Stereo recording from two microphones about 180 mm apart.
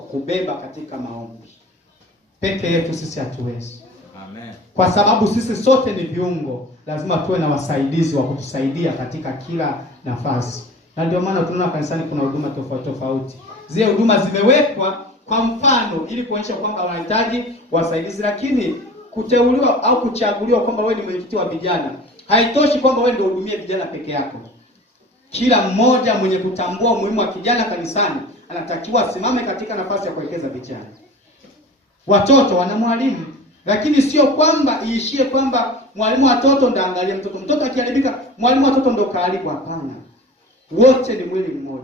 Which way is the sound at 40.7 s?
35° left (ahead or behind).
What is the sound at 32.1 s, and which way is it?
Speech, 35° left (ahead or behind).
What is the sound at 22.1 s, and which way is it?
Speech, 35° left (ahead or behind).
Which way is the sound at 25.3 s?
35° left (ahead or behind).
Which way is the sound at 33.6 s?
35° left (ahead or behind).